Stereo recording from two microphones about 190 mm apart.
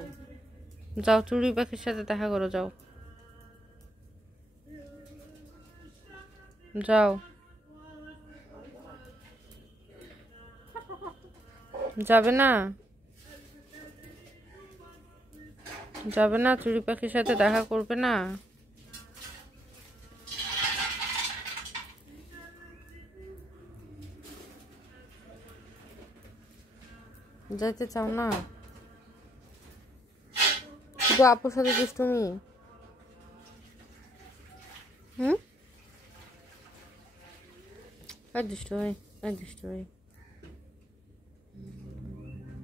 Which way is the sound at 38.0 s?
5° left (ahead or behind).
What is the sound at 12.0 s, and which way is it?
Speech, 10° right (ahead or behind).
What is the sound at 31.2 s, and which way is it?
Speech, 15° left (ahead or behind).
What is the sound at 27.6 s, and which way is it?
Speech, 20° left (ahead or behind).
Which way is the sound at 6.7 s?
5° right (ahead or behind).